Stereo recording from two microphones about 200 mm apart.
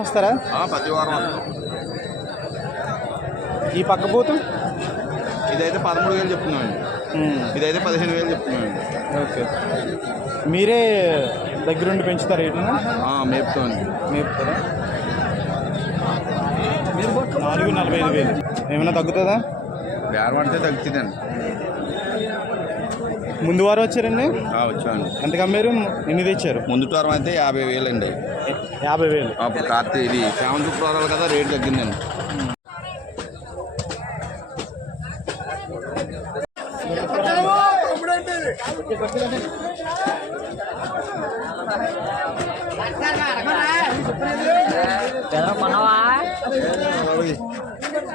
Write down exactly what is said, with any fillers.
వస్తారా? ప్రతి వారం వస్తాం. ఈ పక్క బూతు ఇదైతే పదమూడు వేలు చెప్తున్నామండి, ఇదైతే పదిహేను వేలు చెప్తున్నామండి. ఓకే, మీరే దగ్గరుండి పెంచుతారు వీటిని? మేపుతామండి. మేపుతారా? నాలుగు నలభై ఐదు వేలు ఏమైనా తగ్గుతుందా? బేరం అంటే తగ్గుతుందండి. ముందు వారం వచ్చారండి? వచ్చామండి. ఎంత కమ్మారు? ఎన్ని తెచ్చారు? ముందు వారం అయితే యాభై వేలు అండి. యాభై వేలు అప్పుడు కార్తీక ఇది సెవెన్ శుక్రవారాలు కదా, రేటు తగ్గిందండి. మనవా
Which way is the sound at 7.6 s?
40° right (ahead or behind).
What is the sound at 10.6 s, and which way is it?
Speech, 10° right (ahead or behind).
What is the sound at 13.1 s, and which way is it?
A man's voice, 45° right (ahead or behind).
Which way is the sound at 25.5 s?
5° right (ahead or behind).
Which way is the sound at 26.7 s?
35° left (ahead or behind).